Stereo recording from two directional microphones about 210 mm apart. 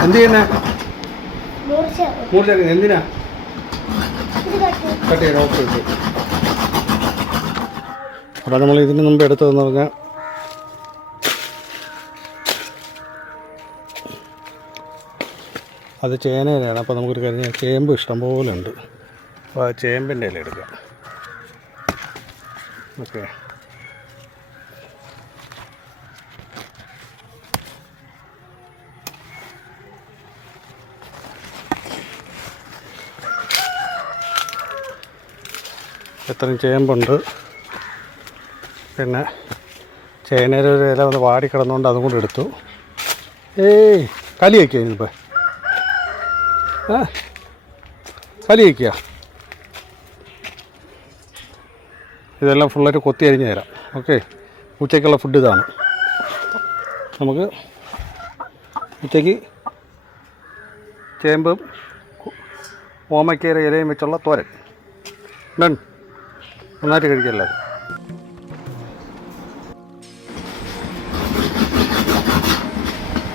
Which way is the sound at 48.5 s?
25° right (ahead or behind).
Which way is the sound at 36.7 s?
5° right (ahead or behind).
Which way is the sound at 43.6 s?
20° right (ahead or behind).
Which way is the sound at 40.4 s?
25° right (ahead or behind).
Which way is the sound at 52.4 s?
30° right (ahead or behind).